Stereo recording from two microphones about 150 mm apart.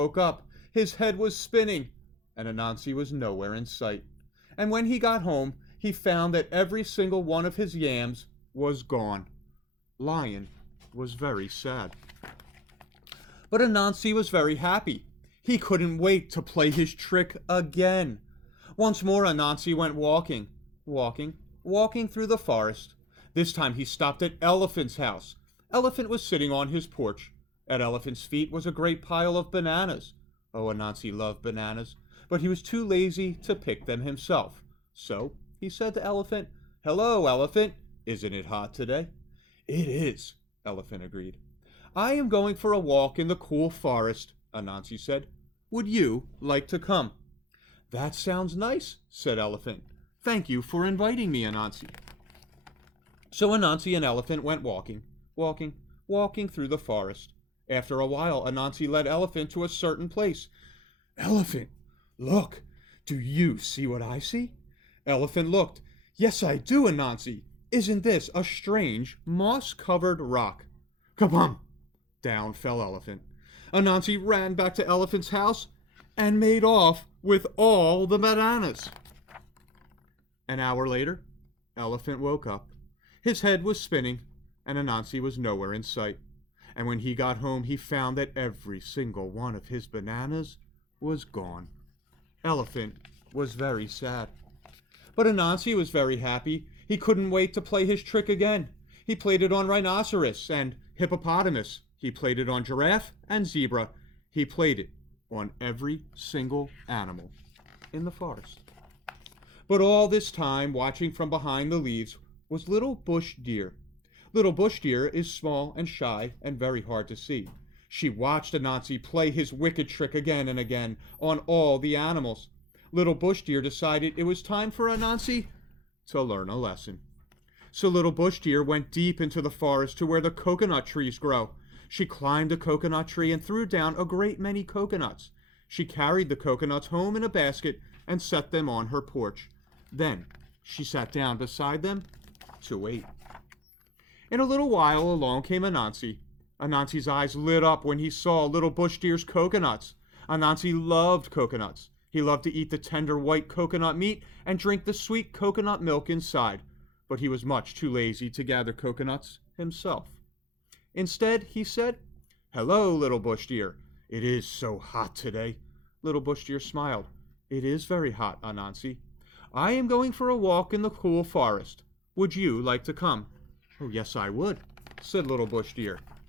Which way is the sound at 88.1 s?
35° left (ahead or behind).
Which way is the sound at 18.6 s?
30° left (ahead or behind).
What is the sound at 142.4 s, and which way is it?
Typing, 30° left (ahead or behind).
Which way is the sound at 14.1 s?
25° left (ahead or behind).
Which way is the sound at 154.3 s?
30° left (ahead or behind).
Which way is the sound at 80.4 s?
35° left (ahead or behind).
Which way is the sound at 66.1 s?
30° left (ahead or behind).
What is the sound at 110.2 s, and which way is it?
Speech, 30° left (ahead or behind).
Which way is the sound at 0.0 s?
30° left (ahead or behind).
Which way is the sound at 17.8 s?
20° left (ahead or behind).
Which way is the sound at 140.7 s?
30° left (ahead or behind).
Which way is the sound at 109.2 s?
30° left (ahead or behind).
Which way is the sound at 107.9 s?
30° left (ahead or behind).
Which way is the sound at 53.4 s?
25° left (ahead or behind).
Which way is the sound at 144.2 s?
30° left (ahead or behind).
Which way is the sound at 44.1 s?
30° left (ahead or behind).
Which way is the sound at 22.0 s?
25° left (ahead or behind).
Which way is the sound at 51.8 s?
20° left (ahead or behind).